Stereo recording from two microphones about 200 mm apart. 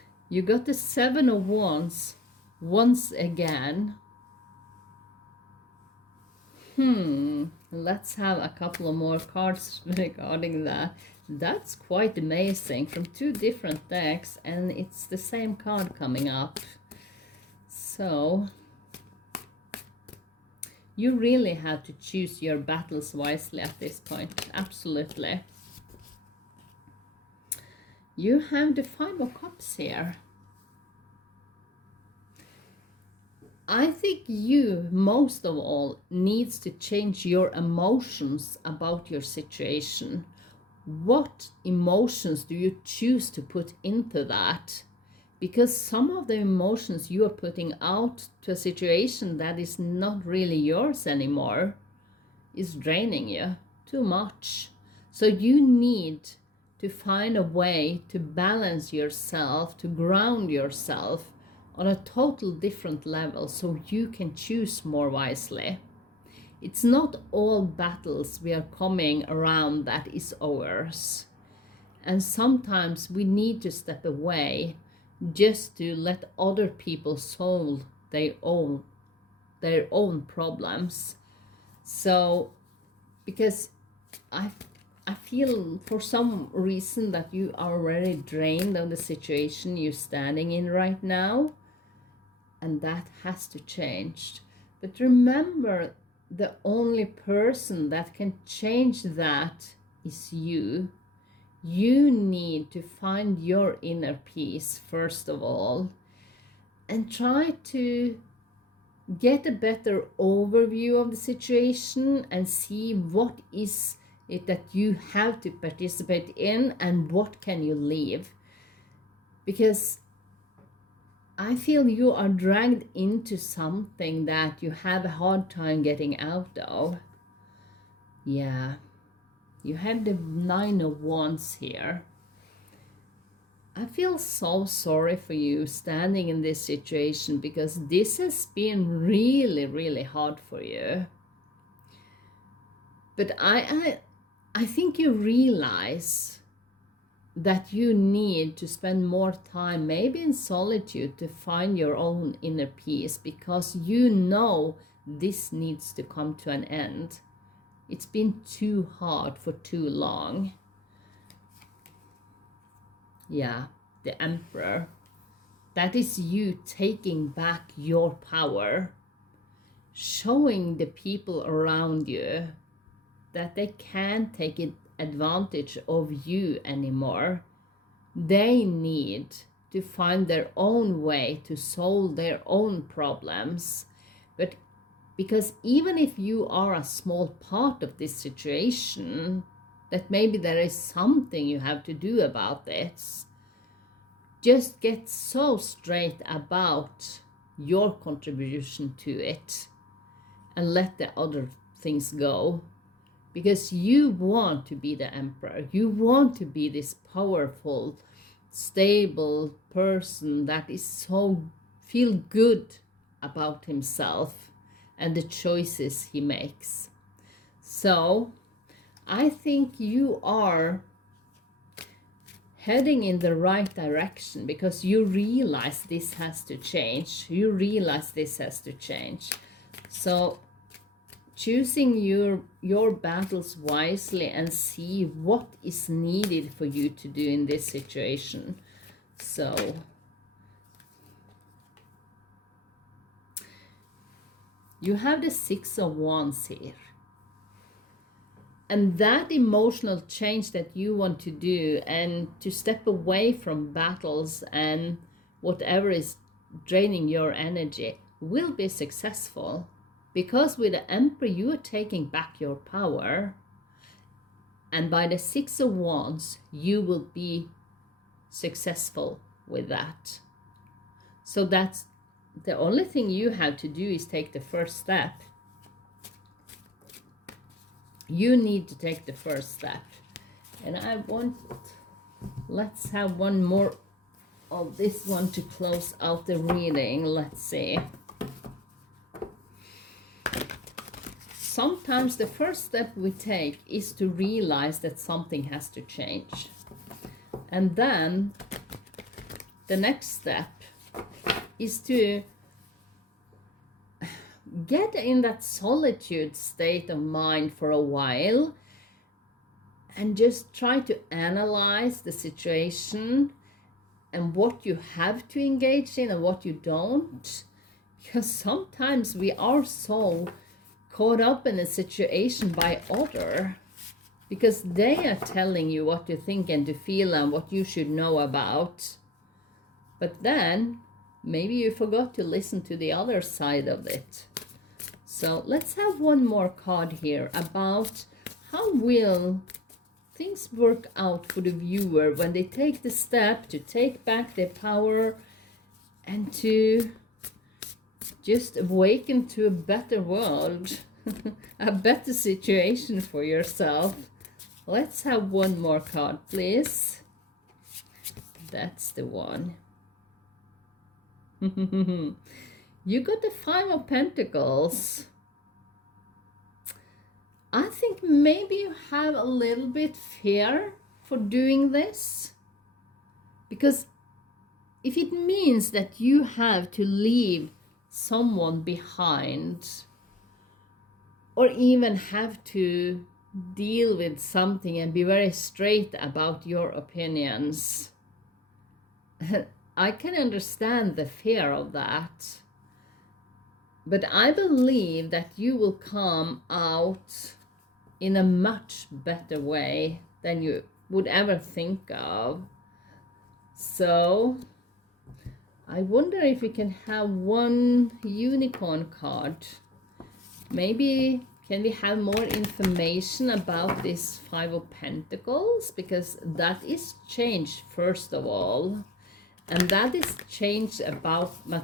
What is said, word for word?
You got the Seven of Wands once again. Hmm, let's have a couple of more cards regarding that. That's quite amazing, from two different decks, and it's the same card coming up. So you really have to choose your battles wisely at this point. Absolutely. You have the Five of Cups here. I think you, most of all, needs to change your emotions about your situation. What emotions do you choose to put into that? Because some of the emotions you are putting out to a situation that is not really yours anymore is draining you too much. So you need to find a way to balance yourself, to ground yourself on a total different level, so you can choose more wisely. It's not all battles we are coming around that is ours. And sometimes we need to step away just to let other people solve their own, their own problems. So, because I, I feel for some reason that you are very drained on the situation you're standing in right now. And that has to change. But remember, the only person that can change that is you. You need to find your inner peace first of all, and try to get a better overview of the situation and see what is it that you have to participate in and what can you leave. Because I feel you are dragged into something that you have a hard time getting out of. Yeah. You have the Nine of Wands here. I feel so sorry for you standing in this situation, because this has been really, really hard for you. But I, I, I think you realize that you need to spend more time, maybe in solitude, to find your own inner peace, because you know this needs to come to an end. It's been too hard for too long. Yeah, the Emperor. That is you taking back your power, showing the people around you that they can't take it advantage of you anymore. They need to find their own way to solve their own problems. But because even if you are a small part of this situation, that maybe there is something you have to do about this, just get so straight about your contribution to it and let the other things go. Because you want to be the Emperor. You want to be this powerful, stable person that is so feel good about himself and the choices he makes. So I think you are heading in the right direction, because you realize this has to change. You realize this has to change. So choosing your your battles wisely and see what is needed for you to do in this situation. So you have the Six of Wands here. And that emotional change that you want to do, and to step away from battles and whatever is draining your energy, will be successful. Because with the Emperor, you are taking back your power. And by the Six of Wands, you will be successful with that. So that's the only thing you have to do, is take the first step. You need to take the first step. And I want, let's have one more of this one to close out the reading. Let's see. Sometimes the first step we take is to realize that something has to change. And then the next step is to get in that solitude state of mind for a while and just try to analyze the situation and what you have to engage in and what you don't. Because sometimes we are so caught up in a situation by other, because they are telling you what to think and to feel and what you should know about. But then maybe you forgot to listen to the other side of it. So let's have one more card here about how will things work out for the viewer when they take the step to take back their power and to just awaken to a better world, a better situation for yourself. Let's have one more card, please. That's the one. You got the Five of Pentacles. I think maybe you have a little bit fear for doing this, because if it means that you have to leave someone behind, or even have to deal with something and be very straight about your opinions, I can understand the fear of that. But I believe that you will come out in a much better way than you would ever think of. So I wonder if we can have one unicorn card. Maybe can we have more information about this Five of Pentacles? Because that is change, first of all. And that is change about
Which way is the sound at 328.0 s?
50° left (ahead or behind).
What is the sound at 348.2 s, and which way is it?
Speech, 55° left (ahead or behind).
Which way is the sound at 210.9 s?
50° left (ahead or behind).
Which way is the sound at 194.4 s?
50° left (ahead or behind).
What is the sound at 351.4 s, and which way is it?
Speech, 55° left (ahead or behind).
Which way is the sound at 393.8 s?
50° left (ahead or behind).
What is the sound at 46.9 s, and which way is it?
Speech, 50° left (ahead or behind).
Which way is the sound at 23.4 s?
55° left (ahead or behind).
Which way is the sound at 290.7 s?
40° left (ahead or behind).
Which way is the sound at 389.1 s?
50° left (ahead or behind).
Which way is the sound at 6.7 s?
50° left (ahead or behind).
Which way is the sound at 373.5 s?
50° left (ahead or behind).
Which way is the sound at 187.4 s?
50° left (ahead or behind).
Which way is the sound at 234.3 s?
55° left (ahead or behind).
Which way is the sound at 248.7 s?
45° left (ahead or behind).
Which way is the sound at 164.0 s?
55° left (ahead or behind).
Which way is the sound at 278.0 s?
55° left (ahead or behind).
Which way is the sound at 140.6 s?
50° left (ahead or behind).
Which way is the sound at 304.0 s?
50° left (ahead or behind).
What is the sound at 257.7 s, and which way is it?
Speech, 45° left (ahead or behind).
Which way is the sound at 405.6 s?
55° left (ahead or behind).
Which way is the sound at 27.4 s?
55° left (ahead or behind).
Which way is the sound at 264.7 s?
50° left (ahead or behind).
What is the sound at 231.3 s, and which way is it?
Speech, 55° left (ahead or behind).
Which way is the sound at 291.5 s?
50° left (ahead or behind).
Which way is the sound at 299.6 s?
50° left (ahead or behind).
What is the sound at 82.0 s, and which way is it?
Speech, 50° left (ahead or behind).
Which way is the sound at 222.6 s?
55° left (ahead or behind).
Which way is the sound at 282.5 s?
60° left (ahead or behind).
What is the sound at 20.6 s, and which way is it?
Speech, 55° left (ahead or behind).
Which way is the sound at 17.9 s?
55° left (ahead or behind).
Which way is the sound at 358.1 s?
55° left (ahead or behind).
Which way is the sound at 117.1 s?
50° left (ahead or behind).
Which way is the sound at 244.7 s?
55° left (ahead or behind).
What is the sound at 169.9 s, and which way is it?
Speech, 50° left (ahead or behind).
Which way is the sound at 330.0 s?
50° left (ahead or behind).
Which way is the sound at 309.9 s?
50° left (ahead or behind).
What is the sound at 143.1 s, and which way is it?
Speech, 50° left (ahead or behind).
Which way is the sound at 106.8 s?
50° left (ahead or behind).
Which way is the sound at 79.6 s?
55° left (ahead or behind).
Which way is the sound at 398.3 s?
50° left (ahead or behind).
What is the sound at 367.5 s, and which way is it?
Speech, 55° left (ahead or behind).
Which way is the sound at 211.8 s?
50° left (ahead or behind).